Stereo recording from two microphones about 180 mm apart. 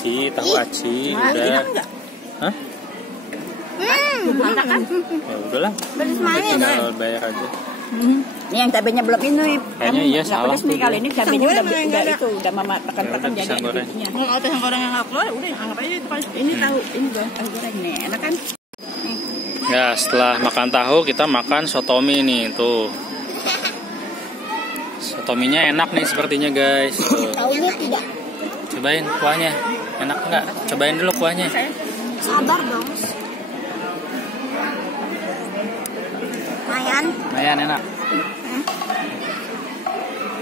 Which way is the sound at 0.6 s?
25° left (ahead or behind).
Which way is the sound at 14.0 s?
55° left (ahead or behind).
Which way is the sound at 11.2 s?
45° left (ahead or behind).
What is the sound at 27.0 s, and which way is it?
Speech, 60° left (ahead or behind).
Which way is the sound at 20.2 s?
Centre (ahead or behind).